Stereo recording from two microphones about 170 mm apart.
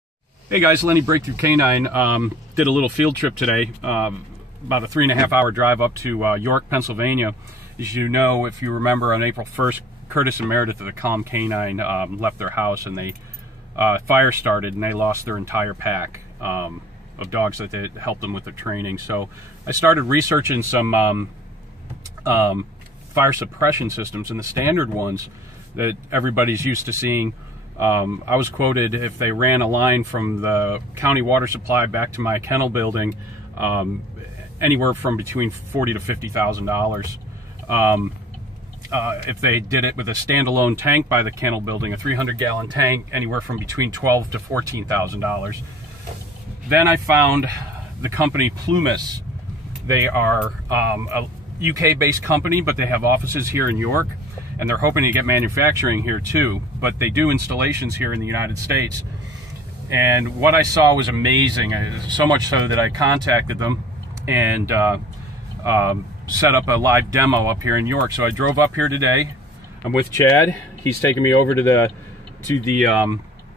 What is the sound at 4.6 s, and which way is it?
Speech, 15° right (ahead or behind).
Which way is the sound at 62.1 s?
25° right (ahead or behind).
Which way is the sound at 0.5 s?
15° right (ahead or behind).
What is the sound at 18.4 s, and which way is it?
Speech, 15° right (ahead or behind).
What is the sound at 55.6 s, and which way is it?
Speech, 20° right (ahead or behind).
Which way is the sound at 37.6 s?
15° right (ahead or behind).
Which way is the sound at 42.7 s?
15° right (ahead or behind).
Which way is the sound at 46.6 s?
15° right (ahead or behind).